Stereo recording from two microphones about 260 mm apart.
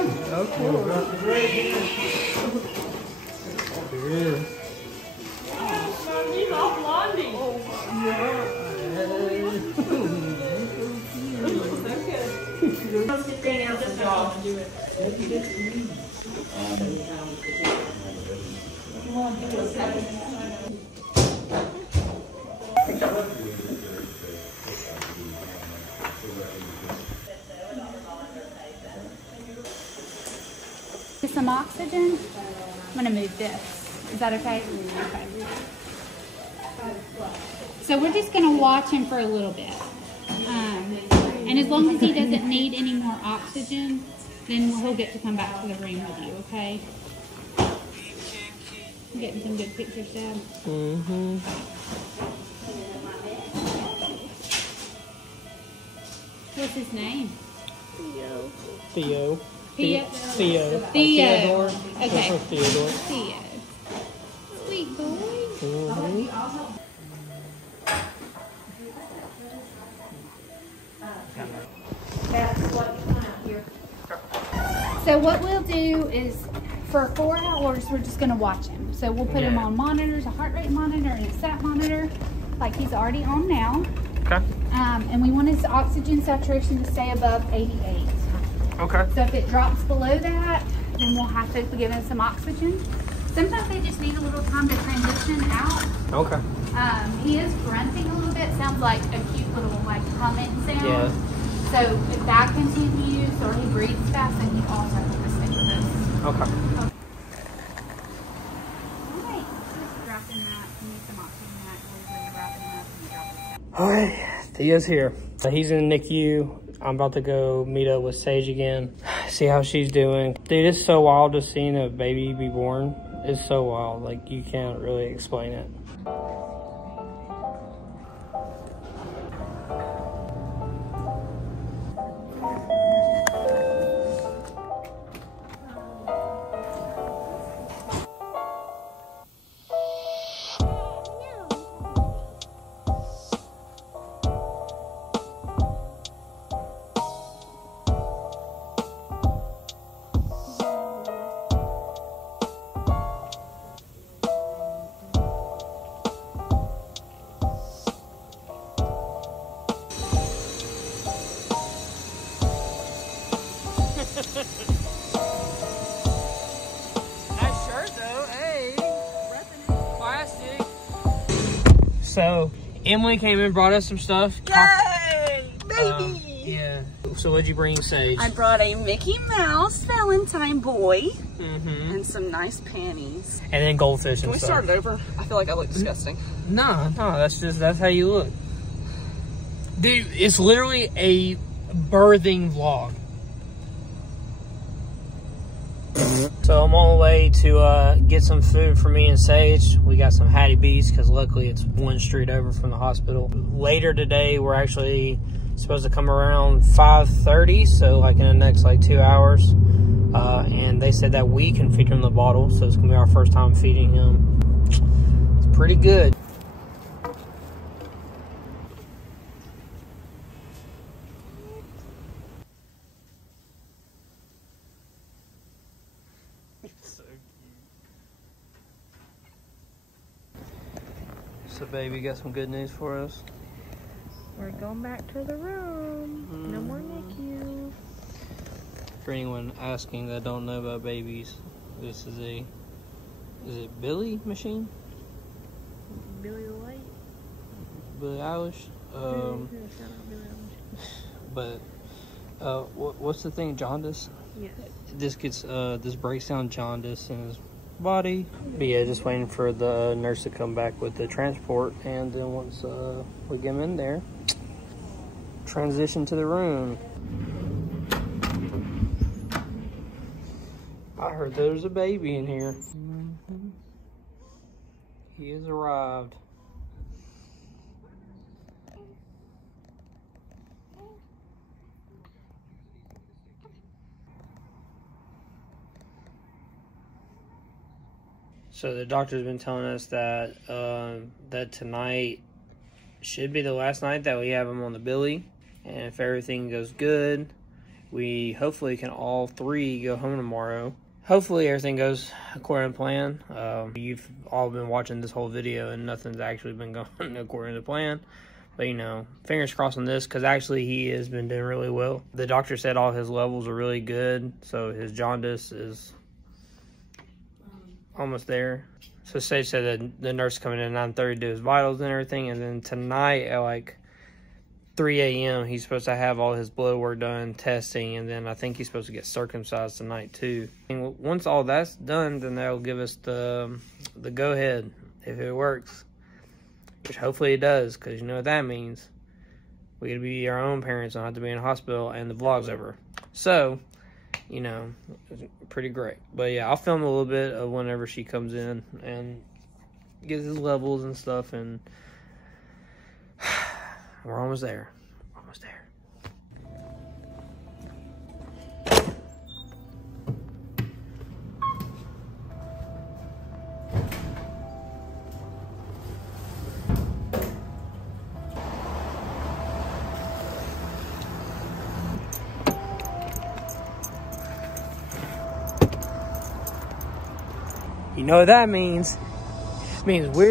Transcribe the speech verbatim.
Oh, cool. Right here. Here. He's all blondie. Oh, yeah. Let's sit down and do it. Come on, give it a second. Some oxygen. I'm gonna move this. Is that okay? Okay. So we're just gonna watch him for a little bit. Um, and as long as he doesn't need any more oxygen, then he'll get to come back to the room with you, okay? I'm getting some good pictures, Dad. Mm-hmm. What's his name? Theo. Theo. Theo. Theo. Theo. Theodore. Okay. Theodore. Theo. Sweet boy. Mm-hmm. That's what you want here. So what we'll do is, for four hours, we're just going to watch him. So we'll put yeah. him on monitors, a heart rate monitor and a sat monitor, like he's already on now. Okay. Um, and we want his oxygen saturation to stay above eighty-eight. Okay. So if it drops below that, then we'll have to give him some oxygen. Sometimes they just need a little time to transition out. Okay. Um, he is grunting a little bit. Sounds like a cute little like humming sound. Yeah. So if that continues or he breathes fast, then he also has to stay with us. Okay. Okay. All right. Just dropping that. You need some oxygen that. We're wrapping up and dropping it. All right. Thea's here. So he's in the N I C U. I'm about to go meet up with Sage again, see how she's doing. Dude, it's so wild just seeing a baby be born. It's so wild, like you can't really explain it. Nice shirt though, hey. Plastic. So Emily came and brought us some stuff. Yay, baby. Uh, yeah. So what'd you bring, Sage? I brought a Mickey Mouse Valentine boy mm-hmm. and some nice panties. And then goldfish and Can stuff. Can we start it over? I feel like I look disgusting. No, no, that's just that's how you look. Dude, it's literally a birthing vlog. So I'm on the way to uh, get some food for me and Sage. We got some Hattie B's because luckily it's one street over from the hospital. Later today, we're actually supposed to come around five thirty, so like in the next like two hours. Uh, and they said that we can feed him the bottle, so it's gonna be our first time feeding him. It's pretty good. So cute. So baby, got some good news for us. We're going back to the room. Mm. No more N I C U. For anyone asking that don't know about babies, this is a, is it Billy machine? Billy the Light? Billie Eilish? Um, but, uh, what, what's the thing, jaundice? Yes. This gets, uh, this breaks down jaundice in his body. But yeah, just waiting for the nurse to come back with the transport, and then once, uh, we get him in there, transition to the room. I heard there's a baby in here. Mm-hmm. He has arrived. So the doctor's been telling us that uh, that tonight should be the last night that we have him on the Billy, and if everything goes good, we hopefully can all three go home tomorrow. Hopefully everything goes according to plan. Um, you've all been watching this whole video and nothing's actually been going according to plan. But, you know, fingers crossed on this, because actually he has been doing really well. The doctor said all his levels are really good, so his jaundice is almost there. So Sage said that the nurse coming in at nine thirty to do his vitals and everything, and then tonight at like three A M he's supposed to have all his blood work done, testing, and then I think he's supposed to get circumcised tonight too. And once all that's done, then they'll give us the the go ahead if it works, which hopefully it does, because you know what that means. We get to be our own parents, don't have to be in a hospital, and the vlog's over. So, you know, pretty great. But yeah, I'll film a little bit of whenever she comes in and gets his levels and stuff, and we're almost there. Almost there. You know what that means? It means we're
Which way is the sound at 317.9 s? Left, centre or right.
Centre.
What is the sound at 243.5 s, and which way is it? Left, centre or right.
Speech, centre.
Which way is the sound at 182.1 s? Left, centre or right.
Centre.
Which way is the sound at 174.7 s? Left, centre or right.
Centre.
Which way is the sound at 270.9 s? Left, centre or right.
Centre.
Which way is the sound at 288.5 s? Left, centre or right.
Centre.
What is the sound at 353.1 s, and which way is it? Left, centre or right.
Gasp, centre.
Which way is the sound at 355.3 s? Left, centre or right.
Centre.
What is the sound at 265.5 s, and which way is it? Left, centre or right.
Speech, centre.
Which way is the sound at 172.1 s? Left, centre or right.
Centre.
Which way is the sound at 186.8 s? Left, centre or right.
Centre.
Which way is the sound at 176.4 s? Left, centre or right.
Centre.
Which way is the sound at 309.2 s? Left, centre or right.
Centre.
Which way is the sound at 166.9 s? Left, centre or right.
Centre.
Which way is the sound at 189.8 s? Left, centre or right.
Centre.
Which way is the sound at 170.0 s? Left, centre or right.
Centre.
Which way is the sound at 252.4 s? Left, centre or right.
Centre.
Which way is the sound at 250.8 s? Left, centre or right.
Centre.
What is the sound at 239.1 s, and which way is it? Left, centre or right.
Speech, centre.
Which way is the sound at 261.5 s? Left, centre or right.
Centre.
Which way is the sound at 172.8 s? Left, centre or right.
Centre.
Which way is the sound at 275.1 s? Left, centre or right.
Centre.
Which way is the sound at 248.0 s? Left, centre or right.
Centre.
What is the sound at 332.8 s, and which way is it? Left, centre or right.
Speech, centre.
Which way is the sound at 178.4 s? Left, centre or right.
Centre.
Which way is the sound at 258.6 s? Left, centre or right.
Centre.